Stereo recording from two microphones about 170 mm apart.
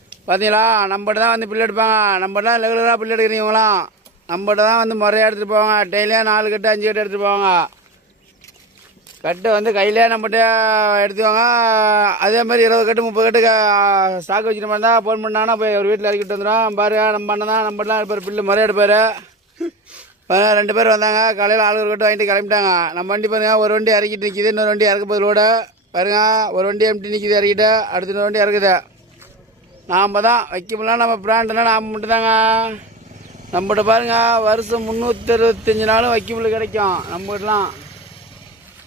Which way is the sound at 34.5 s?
40° right (ahead or behind).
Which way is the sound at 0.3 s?
15° right (ahead or behind).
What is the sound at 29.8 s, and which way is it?
A man's voice, 15° right (ahead or behind).